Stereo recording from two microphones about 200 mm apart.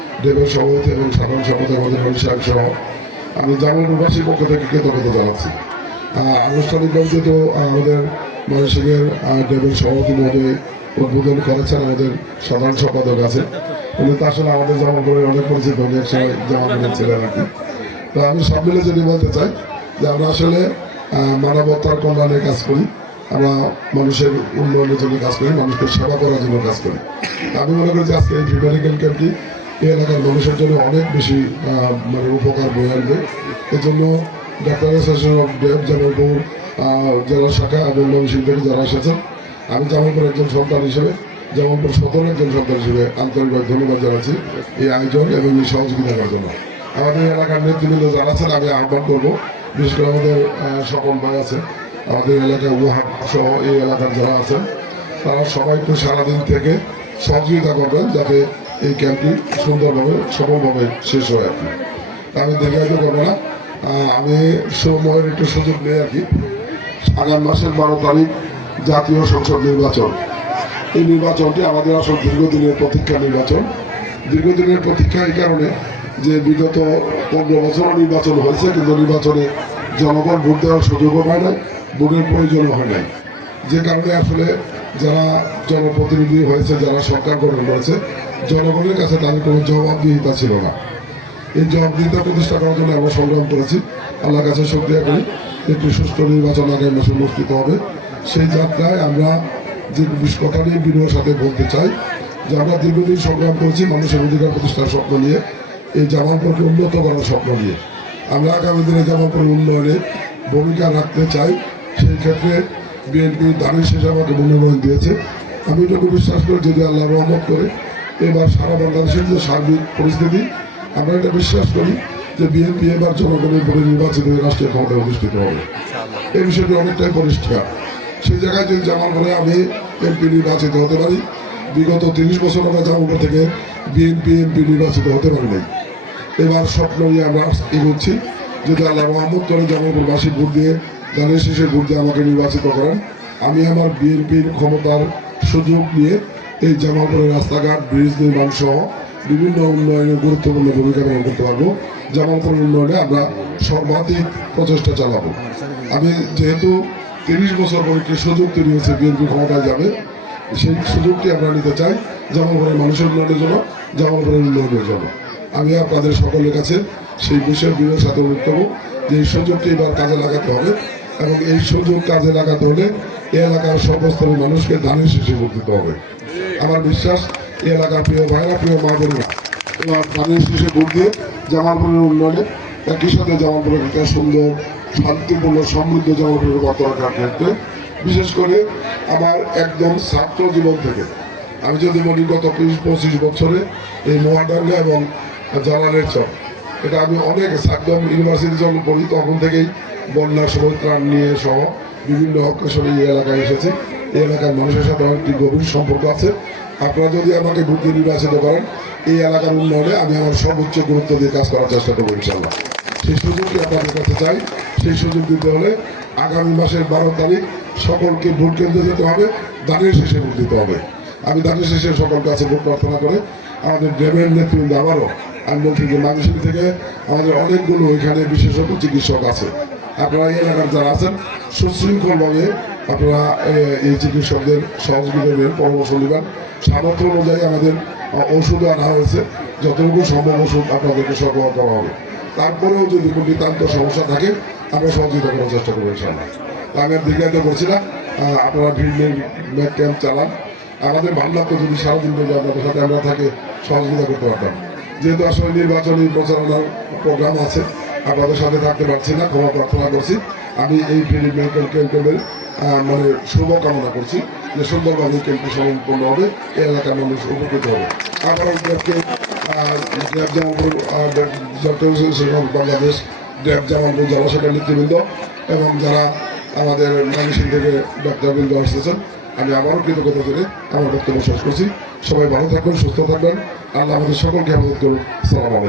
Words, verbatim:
ডেবের সভাপতি এবং সাধারণ সভাপতি আমাদের মনি সাহেব সহ আমি জামালপুরবাসীর পক্ষ থেকে কৃতজ্ঞতা জানাচ্ছি। আনুষ্ঠানিকভাবে যেহেতু আমাদের ময়মনসিংহের ডেবের সভাপতি মহোদয় উদ্বোধন করেছেন আমাদের সাধারণ সম্পাদক আছে, উনি তো আসলে আমাদের জামালপুরের অনেক পরিচিত, উনি এক সময় জামালপুরের ছিলেন আর কি। তো আমি সব মিলে যদি বলতে চাই যে আমরা আসলে মানবতার কল্যাণে কাজ করি, আমরা মানুষের উন্নয়নের জন্য কাজ করি, মানুষকে সেবা করার জন্য কাজ করি। আমি মনে করি যে আজকে এই মেডিকেল ক্যাম্পটি এই এলাকার মানুষের জন্য অনেক বেশি মানে উপকার বয়ে আনবে। এই জন্য doctor association of Dave Jamalpur জেলা শাখা এবং ময়মনসিংহ থেকে যারা এসেছেন, আমি জামালপুর একজন সন্তান হিসেবে, জামালপুর সদর একজন সন্তান হিসেবে আন্তরিকভাবে ধন্যবাদ জানাচ্ছি এই আয়োজন এবং এই সহযোগিতা করার জন্য। আমাদের এলাকার নেতৃবৃন্দ যারা আছেন আমি আহ্বান করবো, বিশেষ করে আমাদের সকল ভাই আছে, আমাদের এলাকায় ওয়াহাব সহ এই এলাকার যারা আছেন তারা সবাই একটু সারাদিন থেকে সহযোগিতা করবেন যাতে এই ক্যাম্পটি সুন্দরভাবে সফলভাবে শেষ হয় আর কি। আমি দীর্ঘায়িত করবো না, আমি সময়ের একটু সুযোগ নেই আর কি। আগামী মাসের বারো তারিখ জাতীয় সংসদ নির্বাচন, এই নির্বাচনটি আমাদের আসল দীর্ঘদিনের প্রতীক্ষা নির্বাচন। দীর্ঘদিনের প্রতীক্ষা এই কারণে যে বিগত পনেরো বছরও নির্বাচন হয়েছে, কিন্তু নির্বাচনে জনগণ ভোট দেওয়ার সুযোগও পায় নাই, ভোটের প্রয়োজনও হয় নাই, যে কারণে আসলে যারা জনপ্রতিনিধি হয়েছে, যারা সরকার গঠন করেছে, জনগণের কাছে তাদের কোনো জবাবদিহিতা ছিল না। এই জবাবদিহিতা প্রতিষ্ঠা করার জন্য আমরা সংগ্রাম করেছি। আল্লাহর কাছে শুকরিয়া করি একটি সুষ্ঠু নির্বাচন আগামী মাসে অনুষ্ঠিত হবে। সেই যাত্রায় আমরা যে কথা নিয়ে বিনয়ের সাথে বলতে চাই যে আমরা দীর্ঘদিন সংগ্রাম করেছি মানুষের অধিকার প্রতিষ্ঠার স্বপ্ন নিয়ে, এই জামালপুরকে উন্নত করার স্বপ্ন নিয়ে। আমরা আগামী দিনে জামালপুর উন্নয়নে ভূমিকা রাখতে চাই। সেই ক্ষেত্রে বিএনপি দাবি শেষে আমাকে মনোনয়ন দিয়েছে। আমি এটুকু বিশ্বাস করি যদি আল্লাহ রহমত করে এবার সারা বাংলাদেশের যে সার্বিক পরিস্থিতি, আমরা এটা বিশ্বাস করি যে বিএনপি এবার জনগণের ভোটে নির্বাচিত হয়ে রাষ্ট্রীয় ক্ষমতায় অধিষ্ঠিত হবে। এই বিষয়টি অনেকটাই পরিষ্কার। সেই জায়গায় যদি জামালপুরে আমি এমপি নির্বাচিত হতে পারি, বিগত তিরিশ বছর আমরা জামালপুর থেকে বিএনপি এমপি নির্বাচিত হতে পারি নাই। এবার স্বপ্ন নিয়ে আমরা এগোচ্ছি, যদি আল্লাহ রহমত করে জামালপুরবাসী ভোট দিয়ে ধানের শেষে ভোট দিয়ে আমাকে নির্বাচিত করেন, আমি আমার বিএনপির ক্ষমতার সুযোগ নিয়ে এই জামালপুরের রাস্তাঘাট, ব্রিজ নির্মাণ সহ বিভিন্ন উন্নয়নের গুরুত্বপূর্ণ ভূমিকা পালন করতে পারবো। জামালপুরের উন্নয়নে আমরা সর্বাধিক প্রচেষ্টা চালাবো। আমি যেহেতু তিরিশ বছর পরে একটি সুযোগ তৈরি হয়েছে বিএনপি ক্ষমতায় যাবে, সেই সুযোগটি আমরা নিতে চাই জামালপুরের মানুষের উন্নয়নের জন্য, জামালপুরের উন্নয়নের জন্য। আমি আপনাদের সকলের কাছে সেই বিষয়ে বিনয়ের সাথে অনুরোধ করবো যে এই সুযোগটি এবার কাজে লাগাতে হবে এবং এই সুযোগ কাজে লাগাতে হলে এই এলাকার সর্বস্তরের মানুষকে ধানের শীষে ভোট দিতে হবে। আমার বিশ্বাস এই এলাকার প্রিয় ভাইরা, প্রিয় মা বোনেরা এবার ধানের শীষে ভোট দিয়ে জামালপুরের উন্নয়নে একই সাথে জামালপুরের একটা সুন্দর, শান্তিপূর্ণ, সমৃদ্ধ জামালপুরের বর্তমান ক্ষেত্রে বিশেষ করে আমার একদম ছাত্র জীবন থেকে আমি যদি বলি গত বিশ পঁচিশ বছরে এই মহাডাঙ্গা এবং জালালের চর, এটা আমি অনেক একদম ইউনিভার্সিটি যখন পড়ি তখন থেকেই বন্যার সময় ত্রাণ নিয়ে সহ বিভিন্ন অকেশনে এই এলাকায় এসেছি। এই এলাকার মানুষের সাথে আমার একটি গভীর সম্পর্ক আছে। আপনারা যদি আমাকে ভোট দিয়ে নির্বাচিত করেন, এই এলাকার উন্নয়নে আমি আমার সর্বোচ্চ গুরুত্ব দিয়ে কাজ করার চেষ্টা করবো ইনশাল্লাহ। সেই সুযোগটি আপনাদের কাছে চাই। সেই সুযোগ দিতে হলে আগামী মাসের বারো তারিখ সকলকে ভোট কেন্দ্রে যেতে হবে, ধানের শেষে ভোট দিতে হবে। আমি ধানের শেষে সকল কাছে ভোট প্রার্থনা করে আমাদের ডেবের নেতৃবৃন্দ, আবারও আমি বলছি যে ময়মনসিংহ থেকে আমাদের অনেকগুলো এখানে বিশেষজ্ঞ চিকিৎসক আছে। আপনারা এই এলাকার যারা আছেন সুশৃঙ্খলভাবে আপনারা এই চিকিৎসকদের সহযোগিতা নেবেন, পরামর্শ নেবেন। সামর্থ্য অনুযায়ী আমাদের ওষুধ আনা হয়েছে, যতটুকু সম্ভব ওষুধ আপনাদেরকে সরবরাহ করা হবে। তারপরেও যদি কোনো নিতান্ত সমস্যা থাকে আমরা সহযোগিতা করার চেষ্টা করবো ইনশাআল্লাহ। আমি আর দীর্ঘায়িত করছি না, আপনারা ভিড় ক্যাম্প চালান। আমাদের ভালো লাগতো যদি সারাদিন ধরে আপনাদের সাথে আমরা থাকে সহযোগিতা করতে পারতাম। যেহেতু আসলে নির্বাচনী প্রচারণার প্রোগ্রাম আছে, আপনাদের সাথে থাকতে পারছি না, ক্ষমা প্রার্থনা করছি। আমি এই ফ্রি মেডিকেল ক্যাম্পের মানে শুভকামনা করছি যে সুন্দরভাবে ক্যাম্পটি সম্পন্ন হবে, এই এলাকার মানুষ উপকৃত হবে। আপনারা ড্যাবকে বাংলাদেশ ড্যাব জামালপুর জেলা শাখার নেতৃবৃন্দ এবং যারা আমাদের ময়মনসিংহ থেকে ডাক্তারবৃন্দ আসতেছেন, আমি আবারও কৃতজ্ঞতা করে আমার বক্তব্য শেষ করছি। সবাই ভালো থাকবেন, সুস্থ থাকবেন। আল্লাহ আমাদের সকলকে হেফাজত করুন। আসসালামু আলাইকুম।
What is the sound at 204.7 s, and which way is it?
Speech, 55° right (ahead or behind).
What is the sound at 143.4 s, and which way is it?
A man's voice, 60° right (ahead or behind).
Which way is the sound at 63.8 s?
55° right (ahead or behind).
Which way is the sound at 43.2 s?
55° right (ahead or behind).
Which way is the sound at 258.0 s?
55° right (ahead or behind).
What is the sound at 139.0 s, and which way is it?
Speech, 55° right (ahead or behind).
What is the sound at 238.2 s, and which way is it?
A man's voice, 55° right (ahead or behind).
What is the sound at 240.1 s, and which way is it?
A man's voice, 55° right (ahead or behind).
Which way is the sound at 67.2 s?
30° right (ahead or behind).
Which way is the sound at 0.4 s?
55° right (ahead or behind).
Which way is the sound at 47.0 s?
55° right (ahead or behind).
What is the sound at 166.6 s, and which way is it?
A man's voice, 60° right (ahead or behind).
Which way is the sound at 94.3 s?
55° right (ahead or behind).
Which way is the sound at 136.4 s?
55° right (ahead or behind).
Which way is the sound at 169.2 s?
60° right (ahead or behind).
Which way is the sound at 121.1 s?
60° right (ahead or behind).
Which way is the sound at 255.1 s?
55° right (ahead or behind).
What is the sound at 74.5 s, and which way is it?
A man's voice, 60° left (ahead or behind).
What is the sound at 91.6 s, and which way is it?
A man's voice, 55° right (ahead or behind).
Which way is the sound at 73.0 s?
50° left (ahead or behind).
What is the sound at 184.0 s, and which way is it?
A man's voice, 50° left (ahead or behind).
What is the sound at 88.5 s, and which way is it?
A man's voice, 55° right (ahead or behind).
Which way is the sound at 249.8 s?
55° right (ahead or behind).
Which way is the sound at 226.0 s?
55° right (ahead or behind).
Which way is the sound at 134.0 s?
60° right (ahead or behind).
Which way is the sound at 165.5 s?
60° right (ahead or behind).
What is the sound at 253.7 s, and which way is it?
A man's voice, 55° right (ahead or behind).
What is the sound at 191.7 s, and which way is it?
Speech, 60° right (ahead or behind).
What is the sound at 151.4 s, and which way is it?
A man's voice, 60° right (ahead or behind).